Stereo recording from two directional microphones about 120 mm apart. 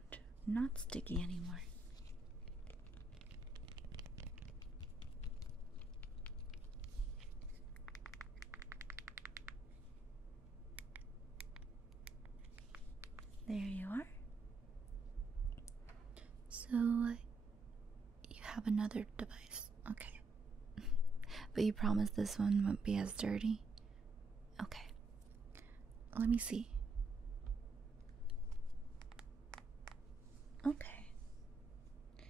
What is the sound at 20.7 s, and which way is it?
Speech, 5° right (ahead or behind).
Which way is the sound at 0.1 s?
10° left (ahead or behind).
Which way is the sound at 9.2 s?
5° right (ahead or behind).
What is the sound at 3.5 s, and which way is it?
Typing, 35° right (ahead or behind).